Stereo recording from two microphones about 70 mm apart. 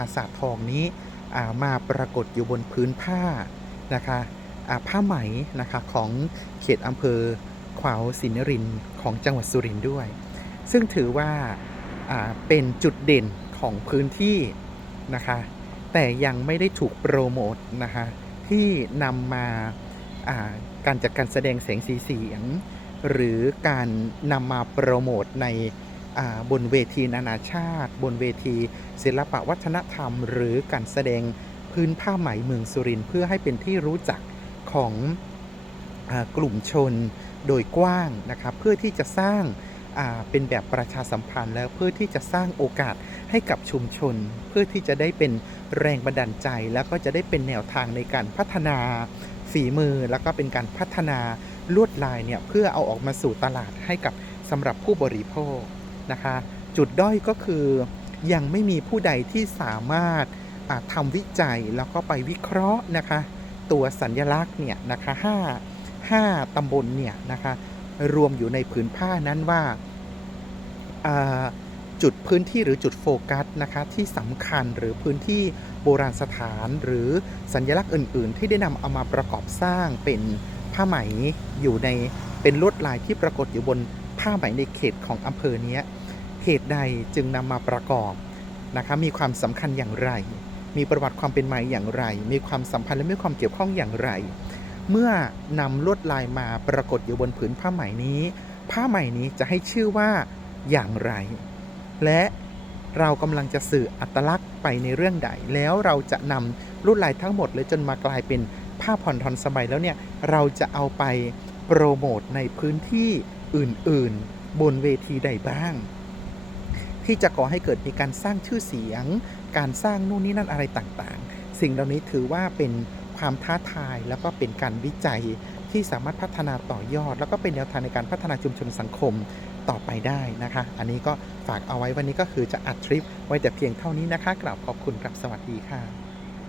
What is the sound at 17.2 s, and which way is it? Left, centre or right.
Speech, left.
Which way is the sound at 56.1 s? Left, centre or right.
Left.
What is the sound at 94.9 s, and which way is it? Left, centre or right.
Speech, left.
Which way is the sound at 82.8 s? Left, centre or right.
Left.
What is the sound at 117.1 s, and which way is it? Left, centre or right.
Speech, left.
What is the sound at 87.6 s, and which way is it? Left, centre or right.
Speech, left.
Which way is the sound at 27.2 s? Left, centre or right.
Left.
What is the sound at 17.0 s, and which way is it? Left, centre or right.
Speech, centre.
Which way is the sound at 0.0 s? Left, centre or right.
Left.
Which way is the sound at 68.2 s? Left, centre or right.
Left.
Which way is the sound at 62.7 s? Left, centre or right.
Left.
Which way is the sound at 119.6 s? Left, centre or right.
Left.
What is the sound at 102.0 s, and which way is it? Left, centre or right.
Speech, left.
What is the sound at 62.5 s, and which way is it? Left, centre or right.
Speech, left.